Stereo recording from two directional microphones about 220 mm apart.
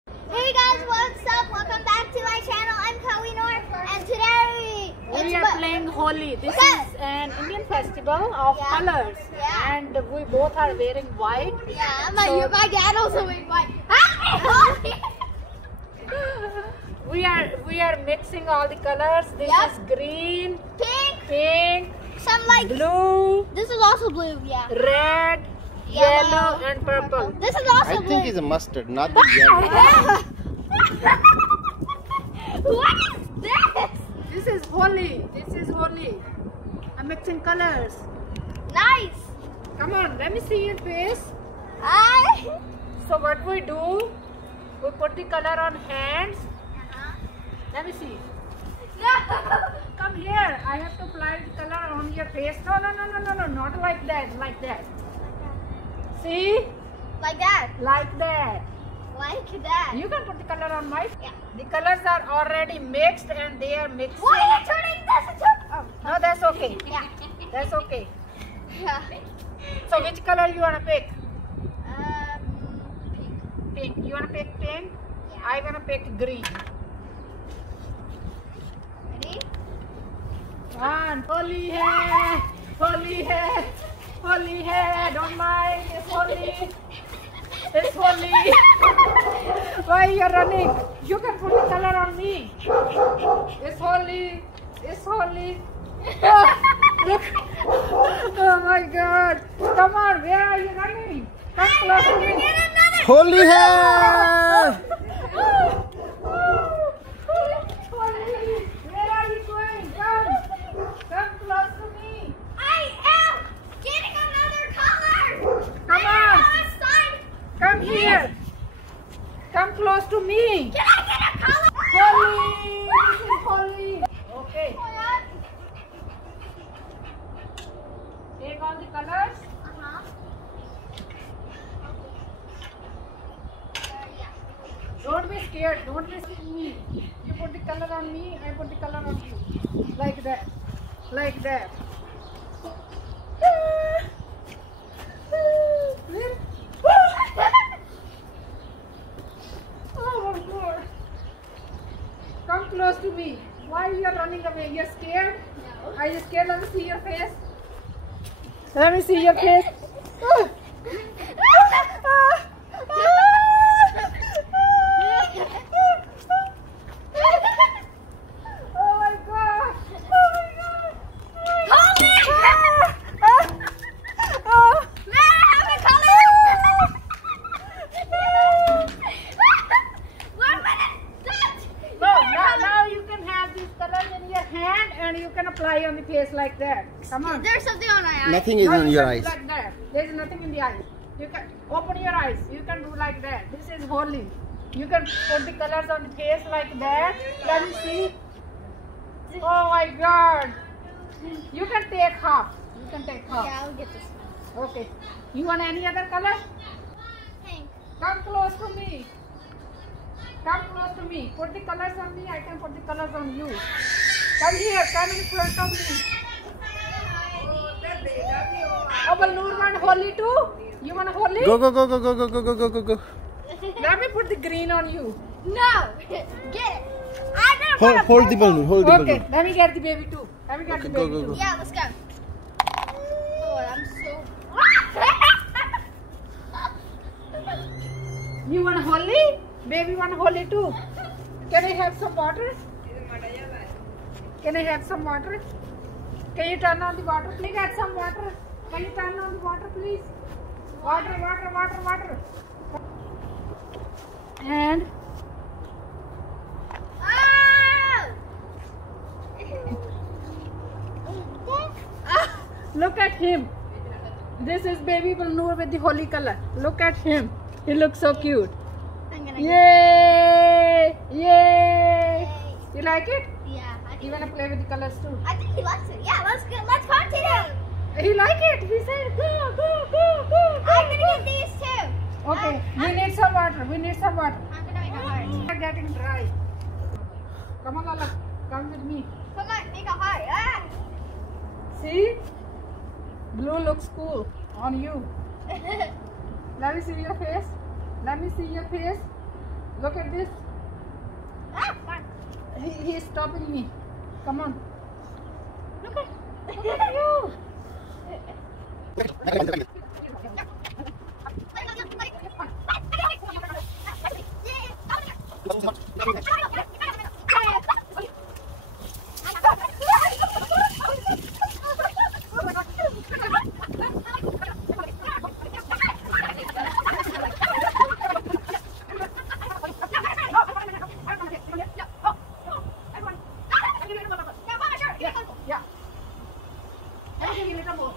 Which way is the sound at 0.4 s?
10° left (ahead or behind).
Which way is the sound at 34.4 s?
50° right (ahead or behind).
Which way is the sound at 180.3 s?
50° right (ahead or behind).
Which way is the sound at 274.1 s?
15° left (ahead or behind).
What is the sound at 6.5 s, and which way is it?
A child's voice, 15° left (ahead or behind).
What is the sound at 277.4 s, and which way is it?
Speech, 15° left (ahead or behind).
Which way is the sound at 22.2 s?
20° left (ahead or behind).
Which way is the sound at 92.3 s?
30° left (ahead or behind).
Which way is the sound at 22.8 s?
Centre (ahead or behind).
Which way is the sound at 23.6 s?
25° left (ahead or behind).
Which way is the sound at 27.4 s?
25° left (ahead or behind).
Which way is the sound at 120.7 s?
55° left (ahead or behind).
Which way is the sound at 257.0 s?
50° right (ahead or behind).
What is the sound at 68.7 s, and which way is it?
A child's voice, 20° left (ahead or behind).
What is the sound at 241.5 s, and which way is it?
A woman's voice, 20° left (ahead or behind).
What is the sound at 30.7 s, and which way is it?
Speech, 50° left (ahead or behind).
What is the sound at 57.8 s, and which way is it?
Speech, 15° right (ahead or behind).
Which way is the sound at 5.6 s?
Centre (ahead or behind).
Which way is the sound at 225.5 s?
Centre (ahead or behind).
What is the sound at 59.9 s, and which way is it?
A woman's voice, 5° right (ahead or behind).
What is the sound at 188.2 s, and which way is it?
A woman's voice, 30° right (ahead or behind).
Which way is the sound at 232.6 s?
10° left (ahead or behind).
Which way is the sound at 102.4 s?
35° right (ahead or behind).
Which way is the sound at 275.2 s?
10° right (ahead or behind).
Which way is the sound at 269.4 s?
20° left (ahead or behind).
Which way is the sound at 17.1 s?
5° right (ahead or behind).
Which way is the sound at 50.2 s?
5° right (ahead or behind).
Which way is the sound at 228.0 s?
45° left (ahead or behind).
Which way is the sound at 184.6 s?
10° left (ahead or behind).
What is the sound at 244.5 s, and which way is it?
A man's voice, 10° left (ahead or behind).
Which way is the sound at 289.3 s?
Centre (ahead or behind).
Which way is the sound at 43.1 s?
5° right (ahead or behind).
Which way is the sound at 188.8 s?
5° right (ahead or behind).